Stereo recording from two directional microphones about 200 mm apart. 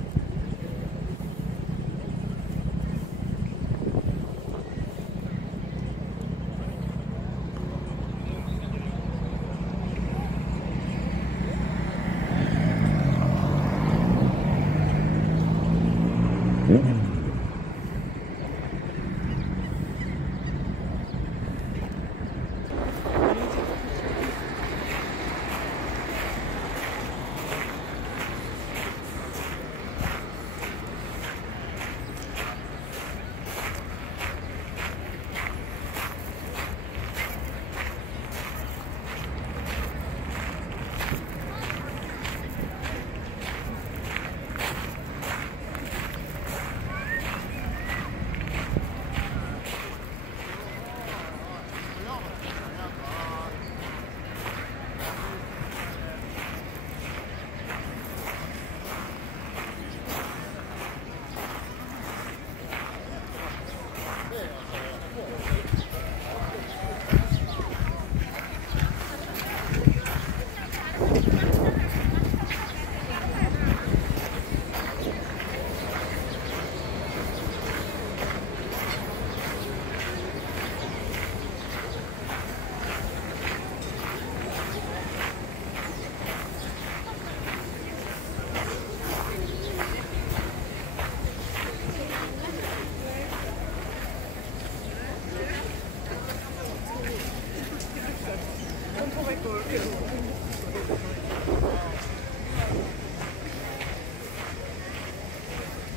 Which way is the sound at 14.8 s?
55° right (ahead or behind).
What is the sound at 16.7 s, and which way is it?
Vehicle, 45° right (ahead or behind).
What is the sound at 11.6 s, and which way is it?
Vehicle, 70° left (ahead or behind).